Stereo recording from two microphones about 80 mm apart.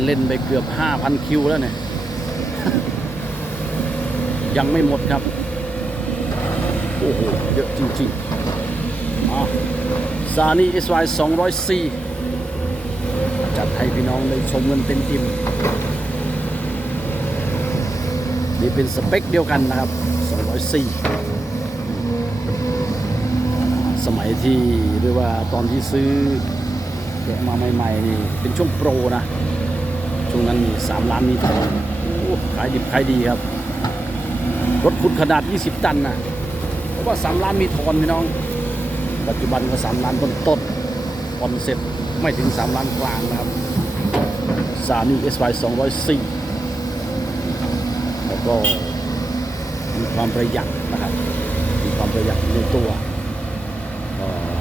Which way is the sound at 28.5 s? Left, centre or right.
Centre.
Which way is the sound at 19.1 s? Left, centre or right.
Centre.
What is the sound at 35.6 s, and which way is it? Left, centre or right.
Speech, centre.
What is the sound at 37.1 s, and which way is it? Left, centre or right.
Speech, centre.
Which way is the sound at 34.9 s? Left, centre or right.
Centre.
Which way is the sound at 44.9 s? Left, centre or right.
Centre.